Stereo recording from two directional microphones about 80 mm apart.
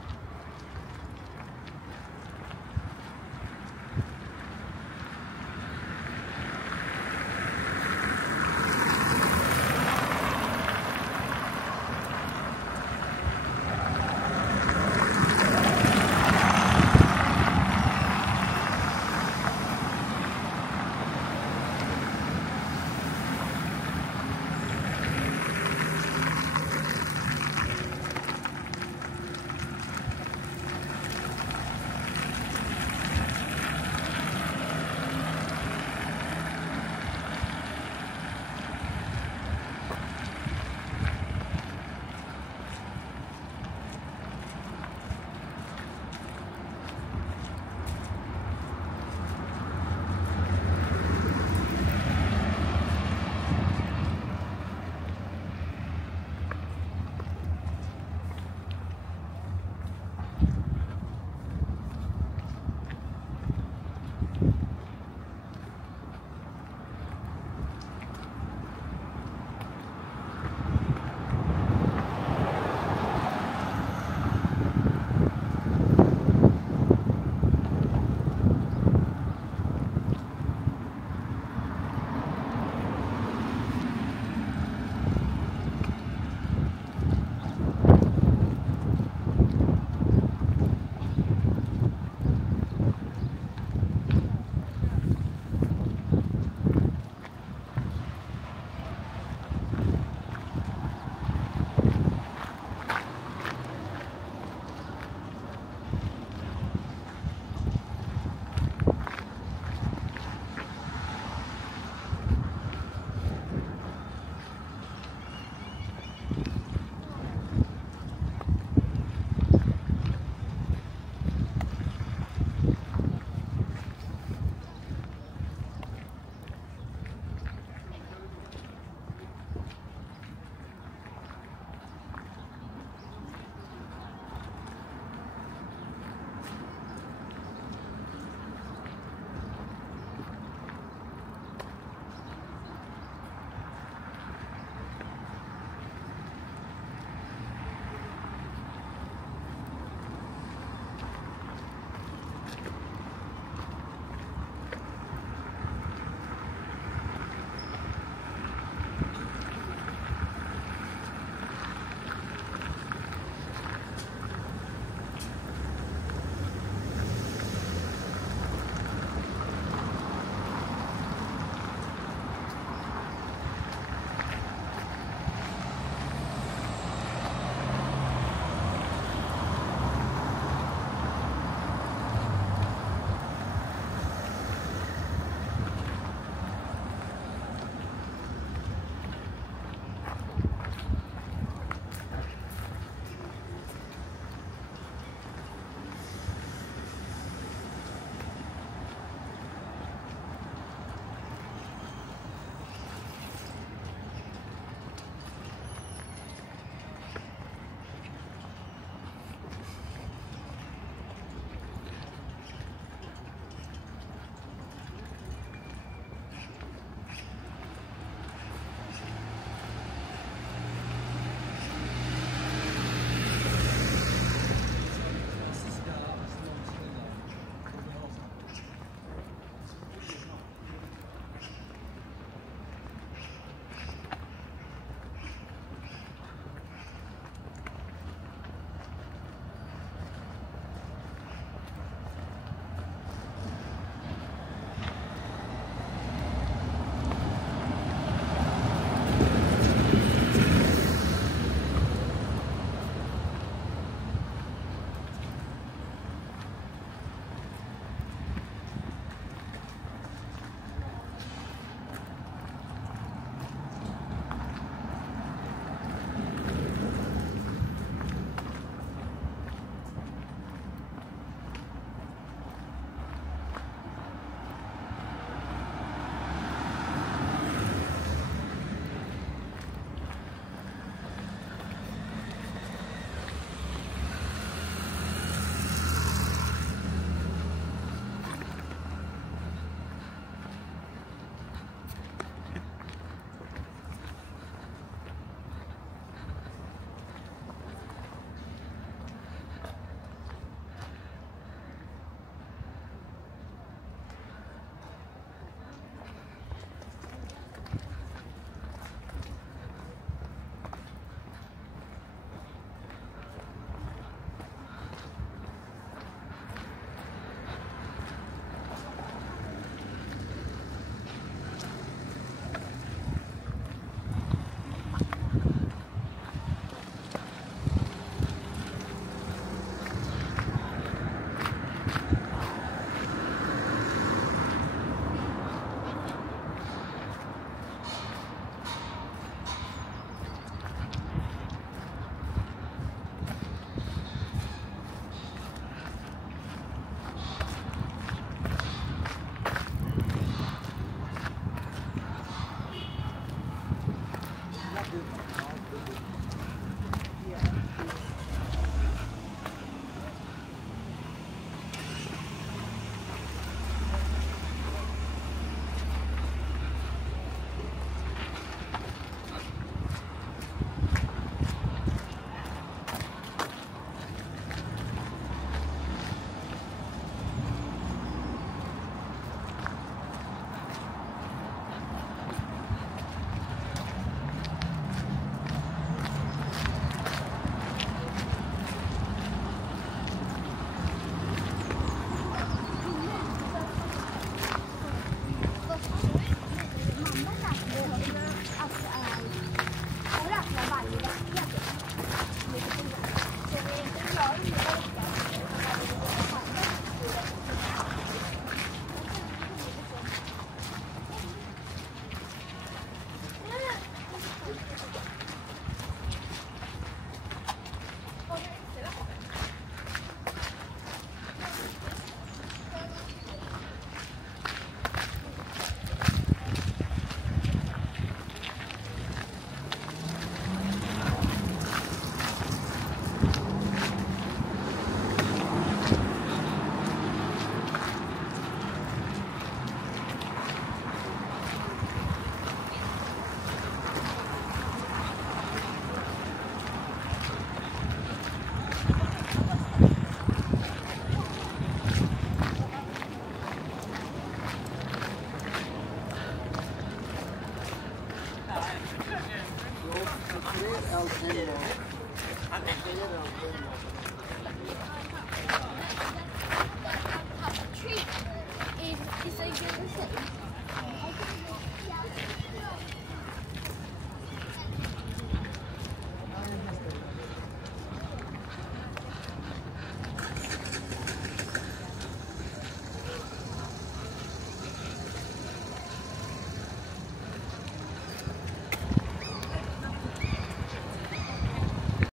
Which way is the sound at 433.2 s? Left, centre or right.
Centre.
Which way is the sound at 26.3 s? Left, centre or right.
Left.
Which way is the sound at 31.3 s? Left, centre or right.
Left.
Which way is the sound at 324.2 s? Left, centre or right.
Centre.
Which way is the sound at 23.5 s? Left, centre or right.
Left.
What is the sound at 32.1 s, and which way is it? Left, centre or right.
Vehicle, left.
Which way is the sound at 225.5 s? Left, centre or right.
Right.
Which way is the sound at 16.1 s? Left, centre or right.
Centre.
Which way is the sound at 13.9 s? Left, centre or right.
Left.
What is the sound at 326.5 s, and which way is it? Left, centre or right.
Vehicle, centre.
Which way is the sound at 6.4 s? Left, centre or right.
Left.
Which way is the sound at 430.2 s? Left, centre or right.
Centre.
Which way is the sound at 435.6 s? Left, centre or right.
Right.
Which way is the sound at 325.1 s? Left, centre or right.
Centre.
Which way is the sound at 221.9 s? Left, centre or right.
Centre.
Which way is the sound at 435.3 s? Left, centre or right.
Centre.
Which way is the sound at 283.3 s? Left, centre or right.
Centre.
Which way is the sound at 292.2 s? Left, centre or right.
Centre.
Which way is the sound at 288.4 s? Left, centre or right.
Centre.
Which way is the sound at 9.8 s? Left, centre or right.
Centre.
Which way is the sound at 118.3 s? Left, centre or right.
Centre.